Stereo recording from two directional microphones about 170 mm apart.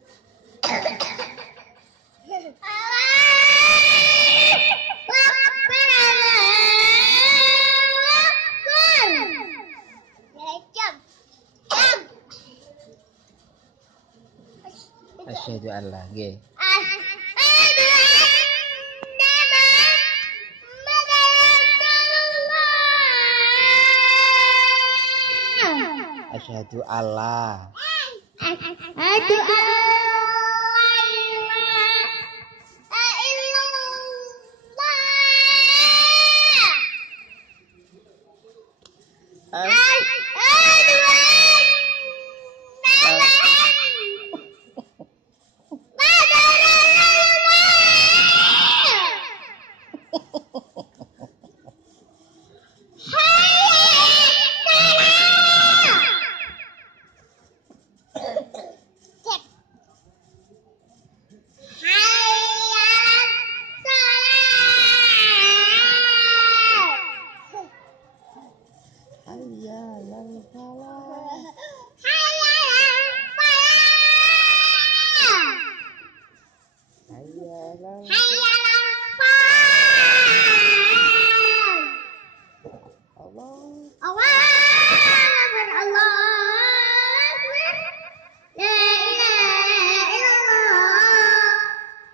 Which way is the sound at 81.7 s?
15° left (ahead or behind).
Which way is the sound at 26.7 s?
25° right (ahead or behind).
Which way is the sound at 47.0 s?
25° left (ahead or behind).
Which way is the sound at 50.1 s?
35° right (ahead or behind).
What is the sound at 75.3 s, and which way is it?
Music, 20° left (ahead or behind).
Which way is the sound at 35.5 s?
5° right (ahead or behind).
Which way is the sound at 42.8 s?
Centre (ahead or behind).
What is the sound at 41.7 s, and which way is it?
Music, 20° left (ahead or behind).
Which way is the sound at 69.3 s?
20° left (ahead or behind).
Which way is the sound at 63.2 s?
20° left (ahead or behind).